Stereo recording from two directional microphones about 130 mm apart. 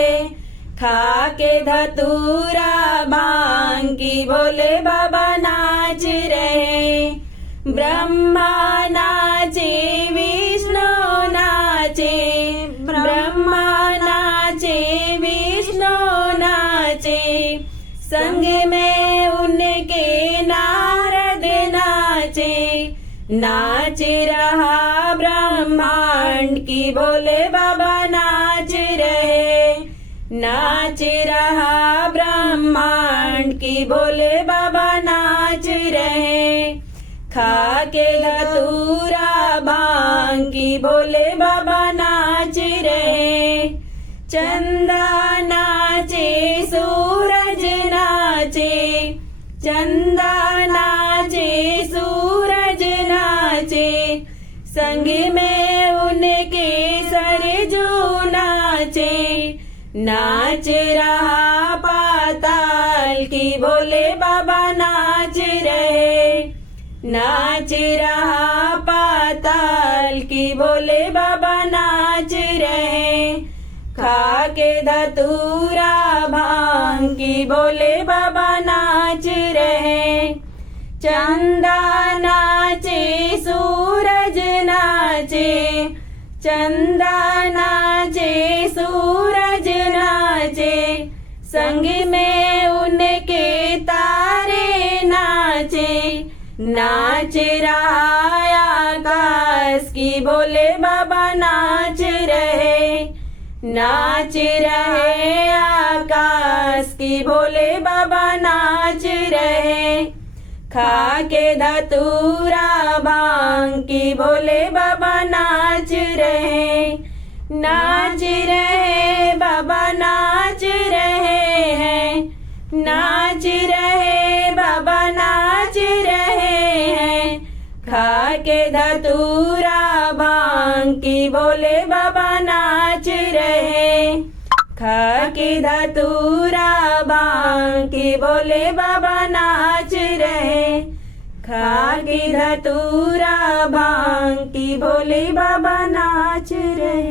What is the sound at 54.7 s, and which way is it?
Singing, 15° left (ahead or behind).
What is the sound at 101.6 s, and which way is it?
Female singing, 5° left (ahead or behind).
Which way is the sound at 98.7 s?
5° left (ahead or behind).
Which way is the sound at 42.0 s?
20° left (ahead or behind).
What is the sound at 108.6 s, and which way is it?
Female singing, 5° left (ahead or behind).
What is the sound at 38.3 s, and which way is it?
Singing, 15° left (ahead or behind).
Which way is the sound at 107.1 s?
20° left (ahead or behind).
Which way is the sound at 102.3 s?
20° left (ahead or behind).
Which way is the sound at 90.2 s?
10° left (ahead or behind).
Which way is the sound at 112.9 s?
20° left (ahead or behind).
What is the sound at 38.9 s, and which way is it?
Chant, 20° left (ahead or behind).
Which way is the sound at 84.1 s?
15° left (ahead or behind).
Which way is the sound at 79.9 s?
5° left (ahead or behind).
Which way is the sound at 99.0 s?
25° left (ahead or behind).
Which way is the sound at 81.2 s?
20° left (ahead or behind).